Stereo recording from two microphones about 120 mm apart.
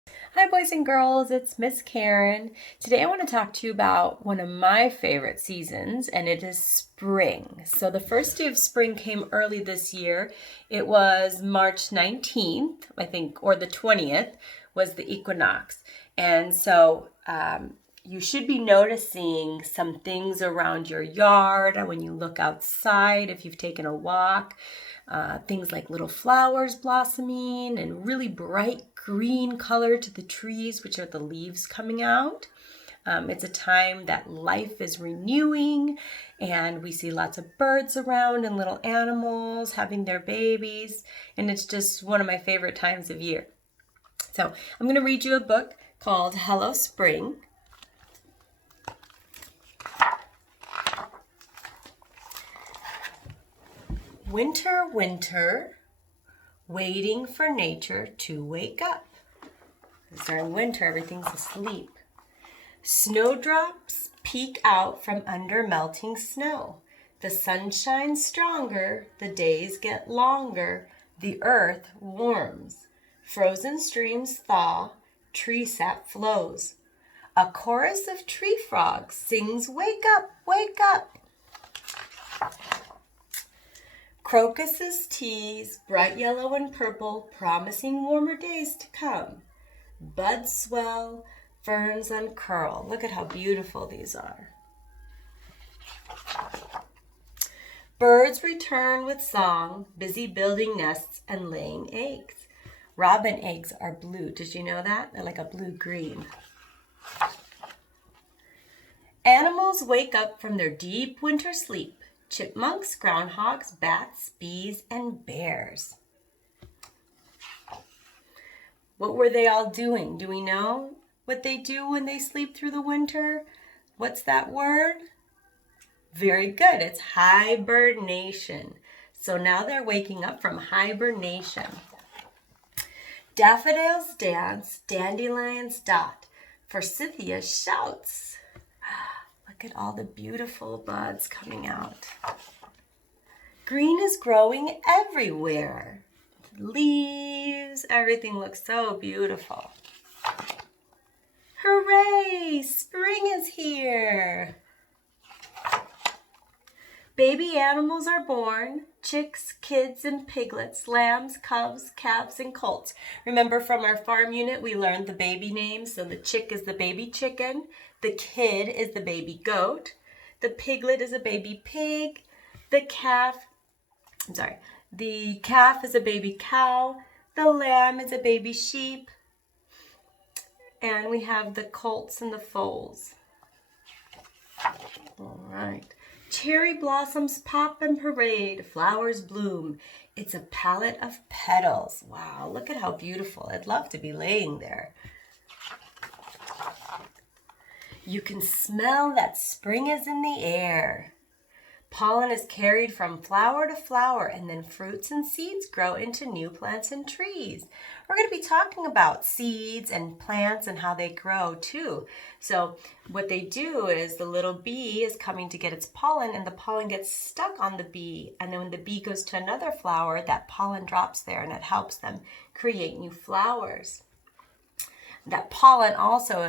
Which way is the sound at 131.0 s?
15° right (ahead or behind).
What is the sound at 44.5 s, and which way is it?
Speech, 40° right (ahead or behind).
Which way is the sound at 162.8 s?
45° right (ahead or behind).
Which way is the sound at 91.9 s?
40° right (ahead or behind).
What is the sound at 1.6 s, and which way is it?
Speech, 40° right (ahead or behind).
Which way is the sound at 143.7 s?
45° right (ahead or behind).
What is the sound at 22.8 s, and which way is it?
Speech, 40° right (ahead or behind).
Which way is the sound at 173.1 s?
20° left (ahead or behind).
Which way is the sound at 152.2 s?
20° left (ahead or behind).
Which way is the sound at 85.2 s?
25° left (ahead or behind).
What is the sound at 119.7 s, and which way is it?
Speech, 50° right (ahead or behind).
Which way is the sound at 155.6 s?
15° left (ahead or behind).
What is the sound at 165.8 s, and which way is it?
Speech, 25° left (ahead or behind).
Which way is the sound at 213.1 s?
30° left (ahead or behind).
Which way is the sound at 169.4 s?
25° left (ahead or behind).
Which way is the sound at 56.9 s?
45° right (ahead or behind).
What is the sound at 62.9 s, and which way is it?
Speech, 50° right (ahead or behind).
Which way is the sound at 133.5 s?
50° right (ahead or behind).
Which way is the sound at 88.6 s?
35° right (ahead or behind).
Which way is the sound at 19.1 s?
5° left (ahead or behind).